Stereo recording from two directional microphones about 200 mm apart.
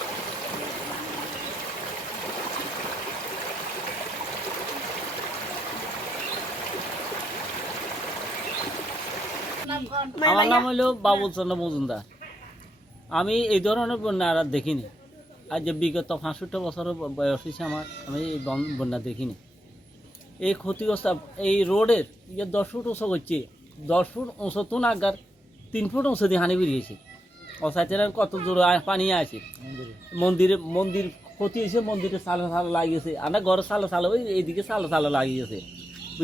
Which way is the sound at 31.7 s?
10° left (ahead or behind).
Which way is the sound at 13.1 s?
Centre (ahead or behind).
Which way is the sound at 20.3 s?
5° left (ahead or behind).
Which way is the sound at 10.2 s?
25° left (ahead or behind).